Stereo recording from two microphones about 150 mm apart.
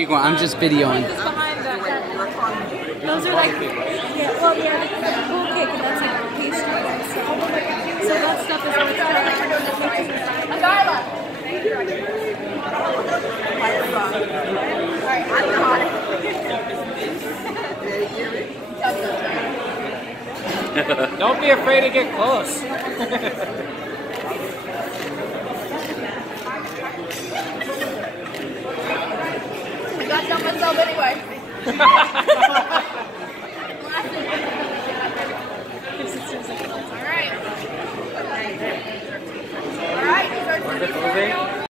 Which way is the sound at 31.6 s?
Centre (ahead or behind).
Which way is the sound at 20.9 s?
Centre (ahead or behind).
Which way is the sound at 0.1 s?
25° right (ahead or behind).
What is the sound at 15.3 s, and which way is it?
Speech, 10° left (ahead or behind).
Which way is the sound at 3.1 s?
20° right (ahead or behind).